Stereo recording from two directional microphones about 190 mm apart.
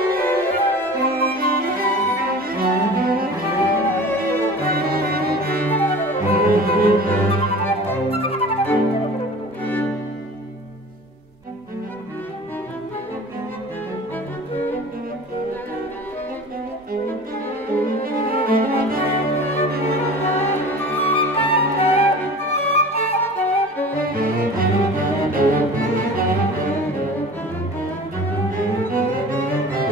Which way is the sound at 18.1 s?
50° right (ahead or behind).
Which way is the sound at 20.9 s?
10° left (ahead or behind).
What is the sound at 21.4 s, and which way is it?
Music, 30° left (ahead or behind).